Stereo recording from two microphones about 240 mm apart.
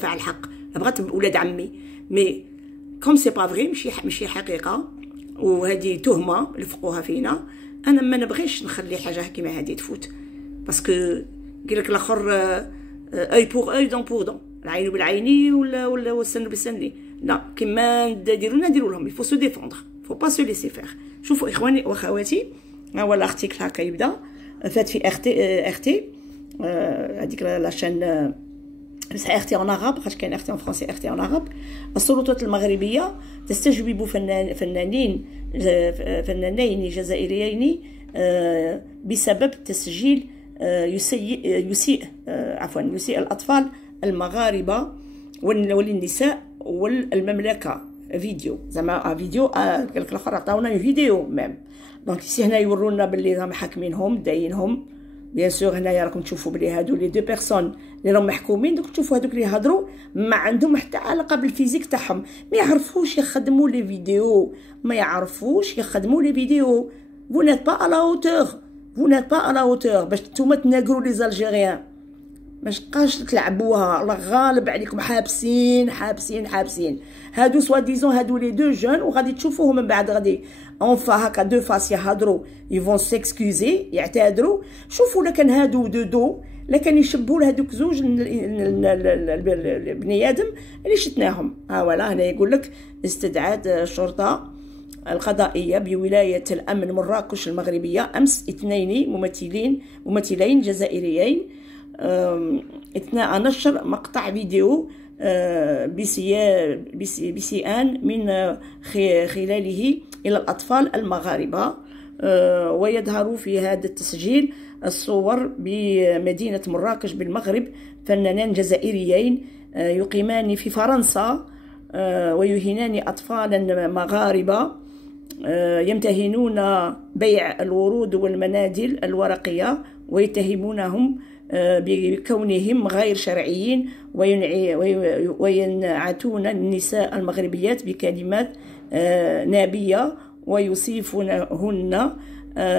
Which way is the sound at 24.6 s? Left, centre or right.
Centre.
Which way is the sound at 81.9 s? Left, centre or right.
Centre.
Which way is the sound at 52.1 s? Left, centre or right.
Centre.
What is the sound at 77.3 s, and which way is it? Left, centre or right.
A man's voice, centre.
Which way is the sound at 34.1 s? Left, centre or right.
Centre.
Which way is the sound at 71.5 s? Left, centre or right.
Centre.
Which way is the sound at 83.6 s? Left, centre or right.
Centre.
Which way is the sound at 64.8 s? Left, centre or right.
Centre.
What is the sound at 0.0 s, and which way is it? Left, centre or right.
Speech, centre.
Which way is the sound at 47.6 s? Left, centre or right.
Centre.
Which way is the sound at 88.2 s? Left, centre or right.
Centre.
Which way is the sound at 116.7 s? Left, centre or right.
Centre.